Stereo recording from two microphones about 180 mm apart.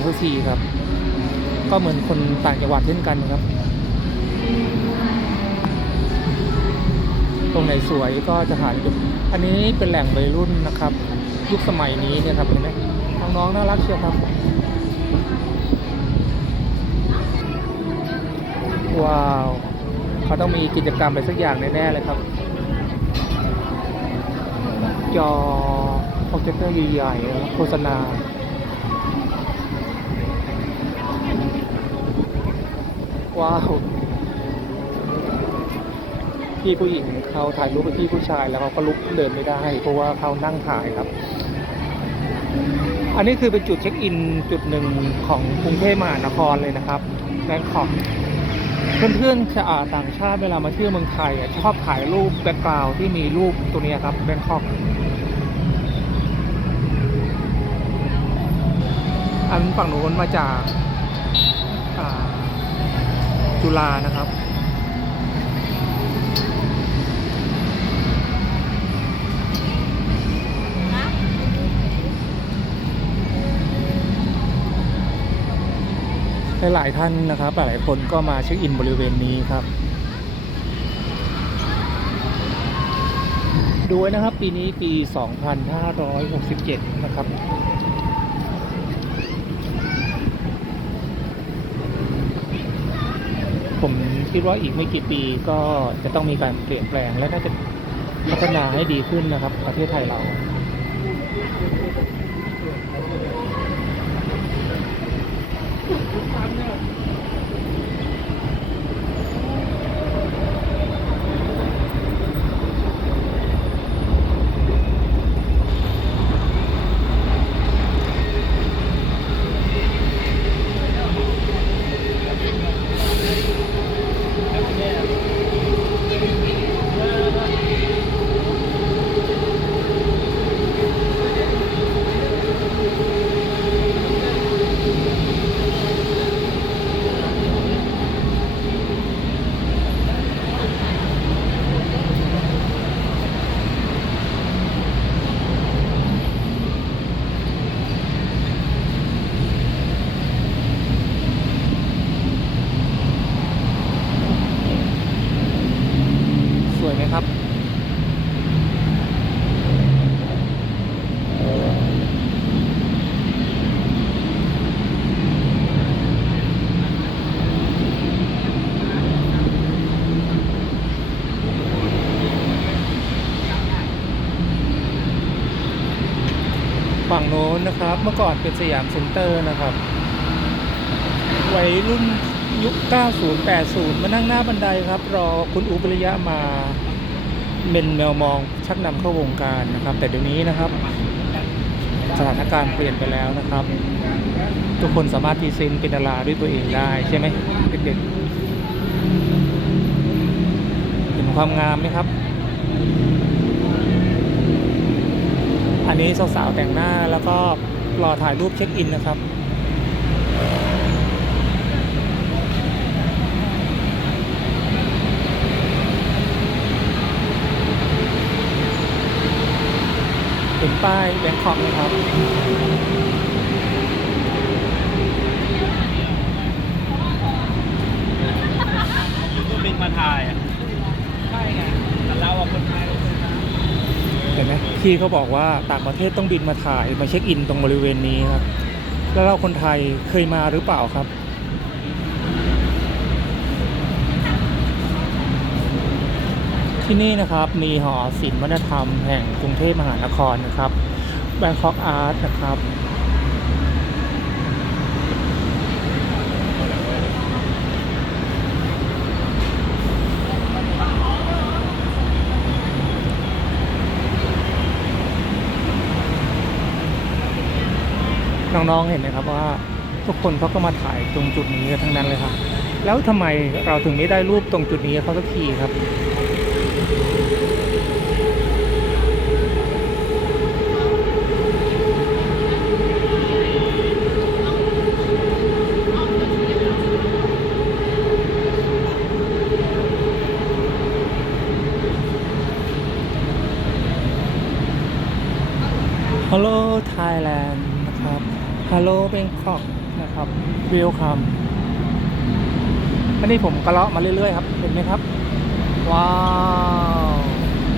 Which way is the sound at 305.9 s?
15° right (ahead or behind).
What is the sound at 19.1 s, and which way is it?
Speech, 15° right (ahead or behind).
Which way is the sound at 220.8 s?
20° right (ahead or behind).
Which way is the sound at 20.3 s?
25° right (ahead or behind).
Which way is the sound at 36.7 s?
30° right (ahead or behind).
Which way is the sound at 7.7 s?
25° right (ahead or behind).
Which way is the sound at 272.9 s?
5° right (ahead or behind).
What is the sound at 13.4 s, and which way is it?
Speech, 25° right (ahead or behind).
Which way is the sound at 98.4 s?
40° right (ahead or behind).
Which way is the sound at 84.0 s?
20° right (ahead or behind).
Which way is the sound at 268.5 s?
15° right (ahead or behind).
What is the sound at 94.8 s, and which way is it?
Speech, 35° right (ahead or behind).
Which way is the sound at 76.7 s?
30° right (ahead or behind).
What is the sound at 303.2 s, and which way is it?
Speech, 15° right (ahead or behind).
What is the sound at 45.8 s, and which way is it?
Speech, 15° right (ahead or behind).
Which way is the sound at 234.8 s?
60° right (ahead or behind).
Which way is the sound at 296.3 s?
35° right (ahead or behind).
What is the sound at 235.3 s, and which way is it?
Speech, 40° right (ahead or behind).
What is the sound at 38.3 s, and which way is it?
Speech, 25° right (ahead or behind).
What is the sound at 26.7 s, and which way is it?
Speech, 20° right (ahead or behind).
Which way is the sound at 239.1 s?
35° right (ahead or behind).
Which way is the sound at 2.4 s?
30° right (ahead or behind).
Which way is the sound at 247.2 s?
25° right (ahead or behind).